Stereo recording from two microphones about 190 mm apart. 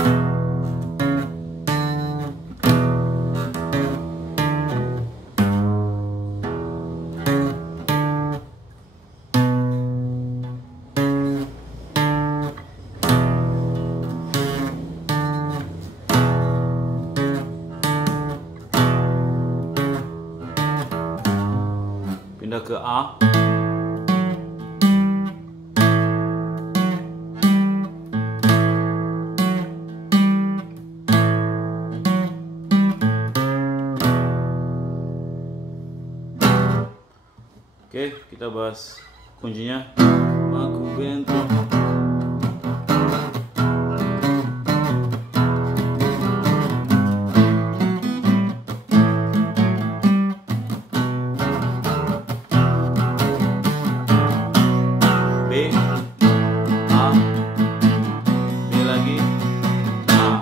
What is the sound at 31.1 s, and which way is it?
Music, 25° right (ahead or behind).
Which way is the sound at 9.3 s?
30° right (ahead or behind).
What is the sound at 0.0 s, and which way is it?
Music, 25° right (ahead or behind).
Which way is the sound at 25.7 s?
30° right (ahead or behind).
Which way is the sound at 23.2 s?
30° right (ahead or behind).